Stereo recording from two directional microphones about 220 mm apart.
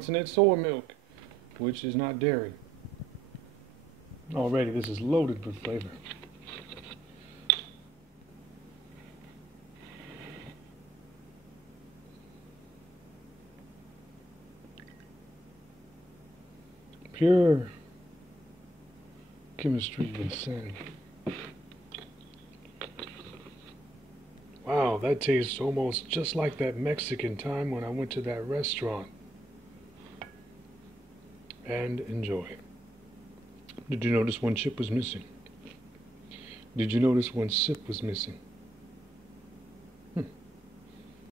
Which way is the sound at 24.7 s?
5° right (ahead or behind).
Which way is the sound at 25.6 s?
5° right (ahead or behind).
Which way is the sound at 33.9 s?
5° right (ahead or behind).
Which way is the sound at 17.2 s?
20° right (ahead or behind).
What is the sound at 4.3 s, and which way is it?
A man's voice, centre (ahead or behind).